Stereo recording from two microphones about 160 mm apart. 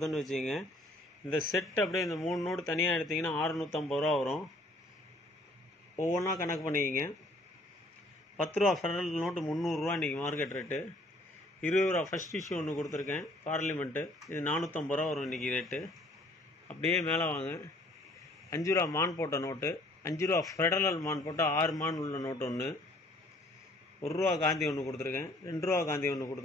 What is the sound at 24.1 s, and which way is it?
A man's voice, 15° left (ahead or behind).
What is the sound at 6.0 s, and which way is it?
A man's voice, 20° left (ahead or behind).